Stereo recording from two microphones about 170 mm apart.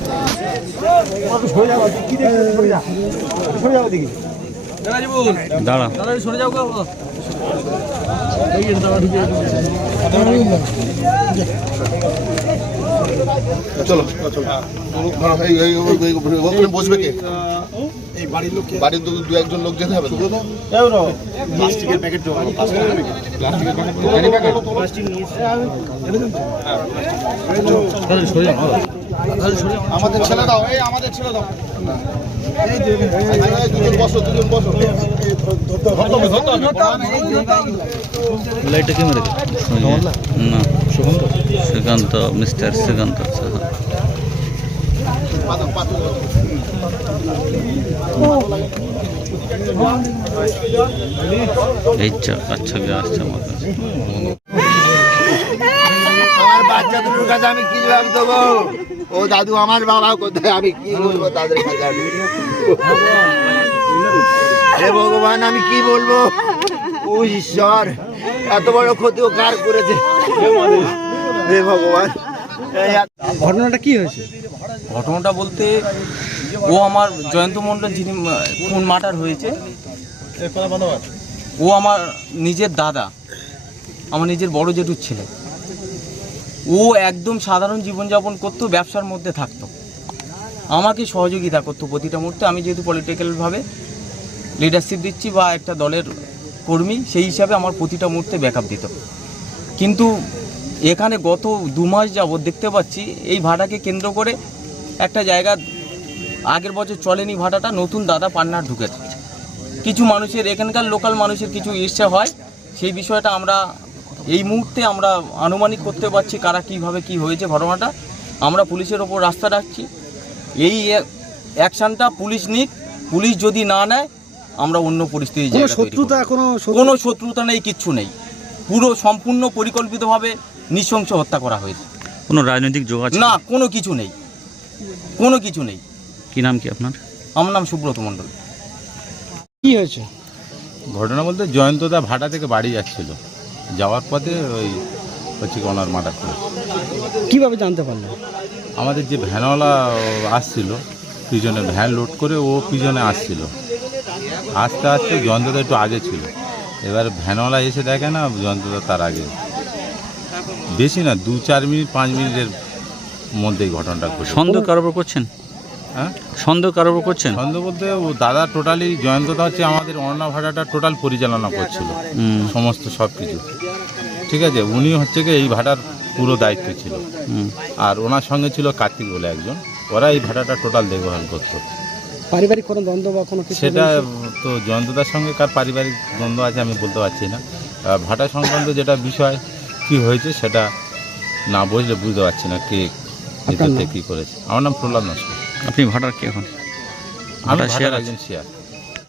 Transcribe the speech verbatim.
দাঁড়া সরে যাও চলো বসবে কে বাড়ির লোক বাড়ির দু একজন লোক যেতে হবে প্লাস্টিকের প্যাকেট আমাদের ছেলে দাও এই আমাদের ছেলে দাও দুজন বসো দুজন বসো লাইটটা কে মেরে না শ্রীকান্ত মিস্টার শ্রীকান্ত সাহা আচ্ছা আচ্ছা আসছে আমার কাছে আমার বাচ্চা দুটোর কাছে আমি কি জবাব দেবো ও দাদু আমার বাবা কোথায় আমি কি বলবো তাদের কাছে হে ভগবান আমি কি বলবো ও ঈশ্বর এত বড় ক্ষতি ও কার করেছে হে ভগবান ঘটনাটা কি হয়েছে ঘটনাটা বলতে ও আমার জয়ন্ত মণ্ডল যিনি খুন মার্ডার হয়েছে ও আমার নিজের দাদা আমার নিজের বড় জেঠুর ছেলে ও একদম সাধারণ জীবনযাপন করতো ব্যবসার মধ্যে থাকতো আমাকে সহযোগিতা করতো প্রতিটা মুহূর্তে আমি যেহেতু পলিটিক্যালভাবে লিডারশিপ দিচ্ছি বা একটা দলের কর্মী সেই হিসাবে আমার প্রতিটা মুহূর্তে ব্যাকআপ দিত কিন্তু এখানে গত দু মাস যাবৎ দেখতে পাচ্ছি এই ভাড়াকে কেন্দ্র করে একটা জায়গা আগের বছর চলেনি ভাড়াটা নতুন দাদা পান্নার ঢুকেছে কিছু মানুষের এখানকার লোকাল মানুষের কিছু ইচ্ছা হয় সেই বিষয়টা আমরা এই মুহূর্তে আমরা আনুমানিক করতে পারছি কারা কীভাবে কি হয়েছে ঘটনাটা আমরা পুলিশের ওপর রাস্তা রাখছি এই অ্যাকশানটা পুলিশ নিক পুলিশ যদি না নেয় আমরা অন্য পরিস্থিতি শত্রুতা কোনো কোনো শত্রুতা নেই কিচ্ছু নেই পুরো সম্পূর্ণ পরিকল্পিতভাবে নৃশংস হত্যা করা হয়েছে কোনো রাজনৈতিক যোগাযোগ না কোনো কিছু নেই কোনো কিছু নেই কি নাম কি আপনার আমার নাম সুব্রত মণ্ডল কি হয়েছে ঘটনা বলতে জয়ন্তদা ভাটা থেকে বাড়ি যাচ্ছিল যাওয়ার পথে ওই হচ্ছে কি ওনার মার্ডার করেছে কীভাবে জানতে পারলেন আমাদের যে ভ্যানওয়ালা আসছিল পিছনে ভ্যান লোড করে ও পিছনে আসছিল আস্তে আস্তে জয়ন্তদা একটু আগে ছিল এবার ভ্যানওয়ালা এসে দেখে না জয়ন্তদা তার আগে বেশি না দু চার মিনিট পাঁচ মিনিটের মধ্যেই ঘটনাটা ঘটে সন্দেহ কারোর উপর করছেন হ্যাঁ সন্দেহ কারোর উপর করছেন সন্দেহ বলতে ও দাদা টোটালি জয়ন্তদা হচ্ছে আমাদের অন্না ভাড়াটা টোটাল পরিচালনা করছিল সমস্ত সব কিছু ঠিক আছে উনি হচ্ছে কি এই ভাড়ার পুরো দায়িত্ব ছিল আর ওনার সঙ্গে ছিল কার্তিক বলে একজন ওরা এই ভাড়াটা টোটাল দেখভাল করতো পারিবারিক কোনো দ্বন্দ্ব বা কোনো সেটা তো জয়ন্তদার সঙ্গে কার পারিবারিক দ্বন্দ্ব আছে আমি বলতে পারছি না ভাটা সংক্রান্ত যেটা বিষয় কি হয়েছে সেটা না বুঝলে বুঝতে পারছি না কে এটাতে কী করেছে আমার নাম প্রহ্লাদ নস্কর আপনি ভাটার কি এখন আমি ভাটার একজন শেয়ার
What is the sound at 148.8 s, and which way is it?
Speech, 10° left (ahead or behind).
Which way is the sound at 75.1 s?
10° left (ahead or behind).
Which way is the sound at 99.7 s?
40° left (ahead or behind).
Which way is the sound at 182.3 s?
30° right (ahead or behind).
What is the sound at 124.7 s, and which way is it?
Speech, 5° left (ahead or behind).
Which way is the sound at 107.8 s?
5° left (ahead or behind).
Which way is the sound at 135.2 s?
5° left (ahead or behind).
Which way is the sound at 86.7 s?
5° left (ahead or behind).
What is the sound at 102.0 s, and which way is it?
Speech, 40° left (ahead or behind).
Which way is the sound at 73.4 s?
40° right (ahead or behind).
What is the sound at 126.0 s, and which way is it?
Speech, 35° right (ahead or behind).